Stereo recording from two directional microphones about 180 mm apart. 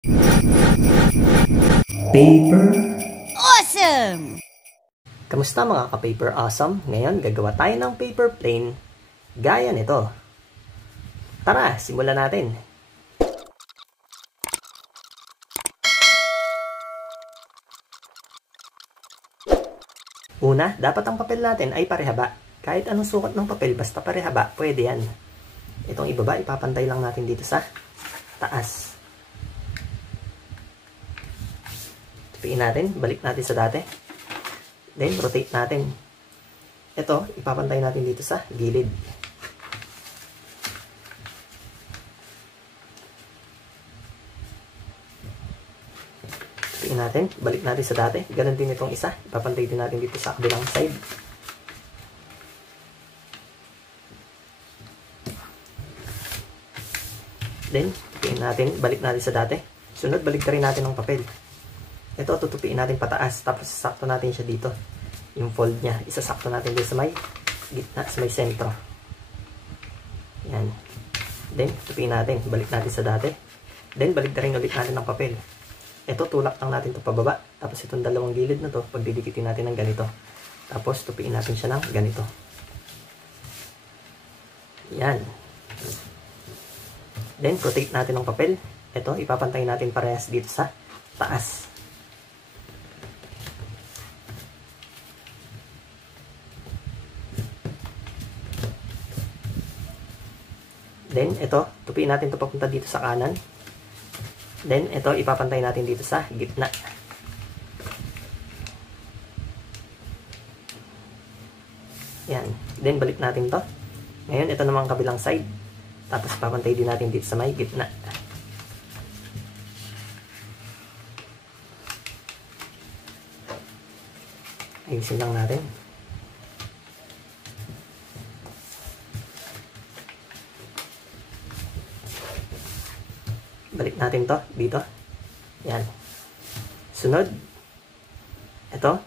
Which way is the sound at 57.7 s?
5° right (ahead or behind).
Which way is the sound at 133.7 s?
10° right (ahead or behind).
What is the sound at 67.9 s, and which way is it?
Speech, 10° right (ahead or behind).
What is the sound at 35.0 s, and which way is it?
Speech, 10° right (ahead or behind).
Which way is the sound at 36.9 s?
20° right (ahead or behind).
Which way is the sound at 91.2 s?
10° right (ahead or behind).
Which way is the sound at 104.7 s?
5° right (ahead or behind).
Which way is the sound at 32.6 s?
5° right (ahead or behind).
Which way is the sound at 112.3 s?
5° right (ahead or behind).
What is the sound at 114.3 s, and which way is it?
Speech, 10° right (ahead or behind).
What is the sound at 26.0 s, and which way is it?
Speech, 15° right (ahead or behind).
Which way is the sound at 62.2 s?
15° right (ahead or behind).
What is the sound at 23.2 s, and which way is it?
Speech, 15° right (ahead or behind).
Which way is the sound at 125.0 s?
10° right (ahead or behind).